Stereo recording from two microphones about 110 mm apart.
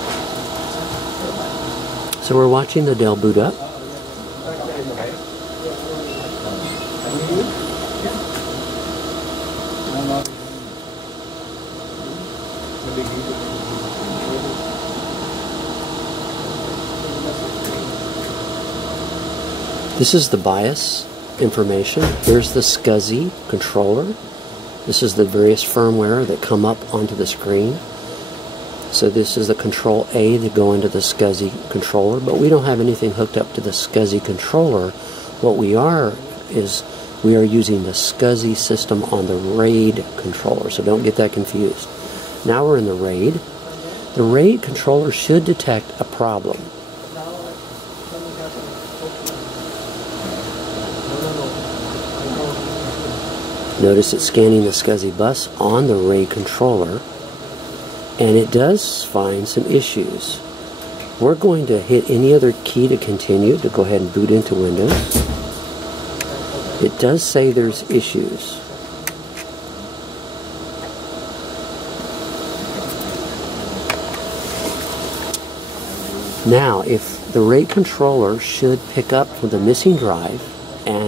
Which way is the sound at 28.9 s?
45° right (ahead or behind).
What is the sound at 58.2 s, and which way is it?
Speech, 45° right (ahead or behind).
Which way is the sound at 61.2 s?
45° right (ahead or behind).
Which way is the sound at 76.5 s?
35° right (ahead or behind).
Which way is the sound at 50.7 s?
40° right (ahead or behind).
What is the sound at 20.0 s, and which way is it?
Speech, 45° right (ahead or behind).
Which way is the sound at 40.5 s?
45° right (ahead or behind).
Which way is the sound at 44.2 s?
45° right (ahead or behind).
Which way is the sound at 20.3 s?
50° right (ahead or behind).